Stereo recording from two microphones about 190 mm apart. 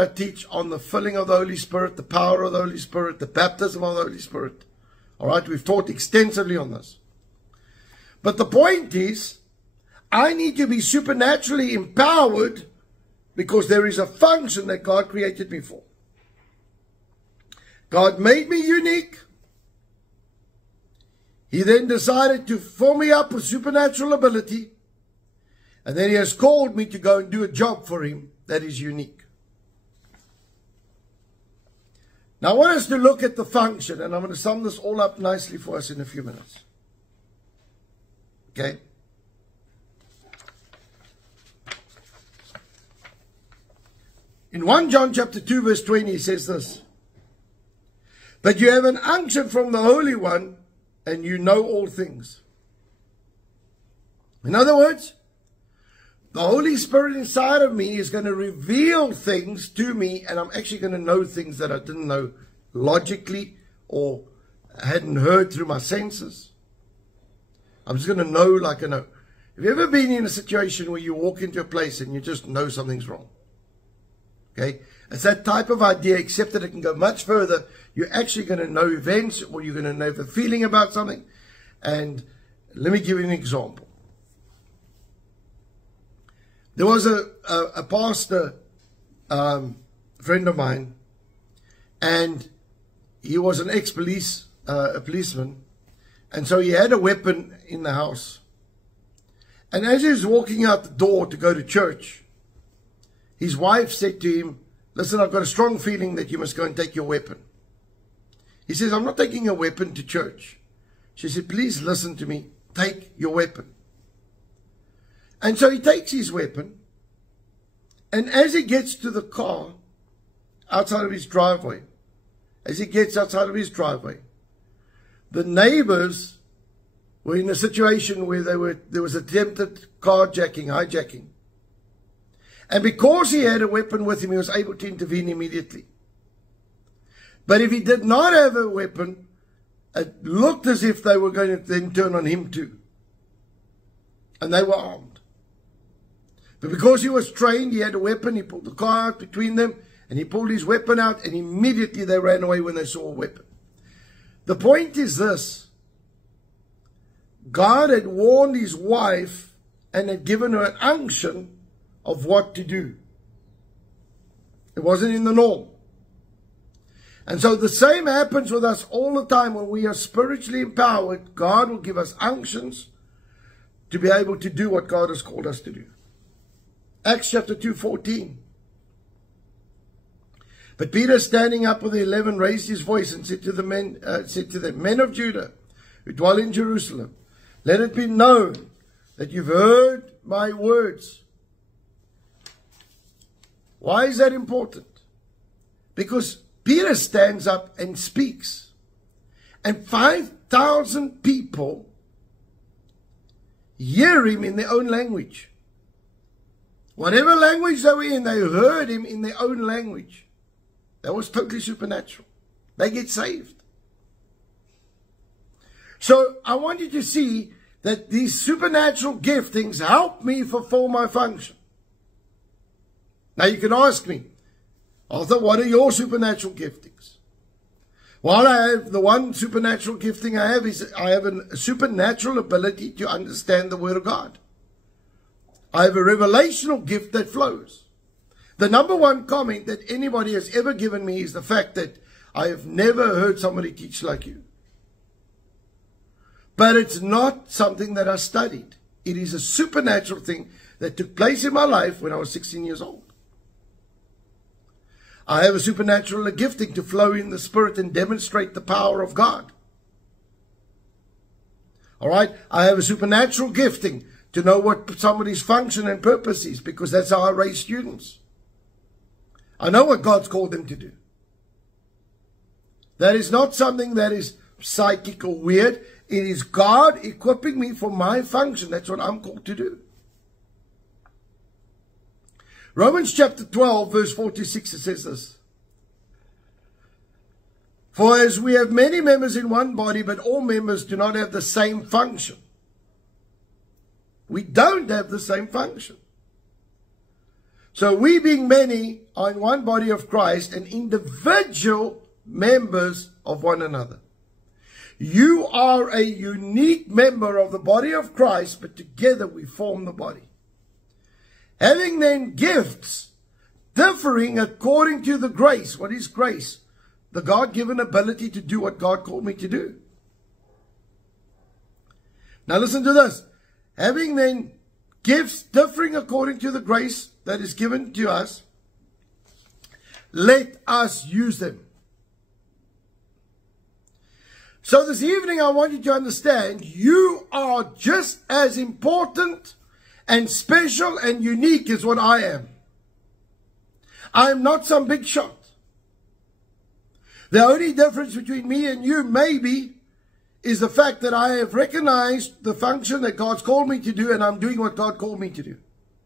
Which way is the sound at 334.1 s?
5° left (ahead or behind).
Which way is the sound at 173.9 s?
5° left (ahead or behind).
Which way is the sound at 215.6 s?
Centre (ahead or behind).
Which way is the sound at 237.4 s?
5° left (ahead or behind).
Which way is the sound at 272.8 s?
10° left (ahead or behind).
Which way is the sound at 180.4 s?
5° left (ahead or behind).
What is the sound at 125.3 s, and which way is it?
A man's voice, 5° left (ahead or behind).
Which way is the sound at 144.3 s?
5° left (ahead or behind).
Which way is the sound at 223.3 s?
5° left (ahead or behind).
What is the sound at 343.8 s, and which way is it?
A man's voice, 5° left (ahead or behind).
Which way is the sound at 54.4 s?
5° left (ahead or behind).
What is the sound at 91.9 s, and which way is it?
Speech, centre (ahead or behind).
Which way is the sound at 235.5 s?
5° left (ahead or behind).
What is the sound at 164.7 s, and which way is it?
A man's voice, 5° left (ahead or behind).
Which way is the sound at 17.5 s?
5° left (ahead or behind).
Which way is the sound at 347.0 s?
5° left (ahead or behind).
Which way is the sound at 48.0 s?
5° left (ahead or behind).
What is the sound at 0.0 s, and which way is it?
Speech, centre (ahead or behind).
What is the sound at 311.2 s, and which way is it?
A man's voice, centre (ahead or behind).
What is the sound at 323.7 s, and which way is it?
Speech, 5° left (ahead or behind).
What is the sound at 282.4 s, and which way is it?
A man's voice, centre (ahead or behind).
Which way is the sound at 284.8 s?
5° left (ahead or behind).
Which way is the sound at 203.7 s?
5° left (ahead or behind).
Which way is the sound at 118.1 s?
5° left (ahead or behind).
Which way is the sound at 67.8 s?
5° left (ahead or behind).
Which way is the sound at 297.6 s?
5° left (ahead or behind).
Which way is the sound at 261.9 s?
5° left (ahead or behind).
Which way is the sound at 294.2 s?
Centre (ahead or behind).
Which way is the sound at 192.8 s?
35° left (ahead or behind).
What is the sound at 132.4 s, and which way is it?
A man's voice, 5° left (ahead or behind).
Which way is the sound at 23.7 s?
5° left (ahead or behind).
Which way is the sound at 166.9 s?
Centre (ahead or behind).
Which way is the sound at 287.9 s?
5° left (ahead or behind).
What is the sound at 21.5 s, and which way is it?
Speech, centre (ahead or behind).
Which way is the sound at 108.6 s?
5° left (ahead or behind).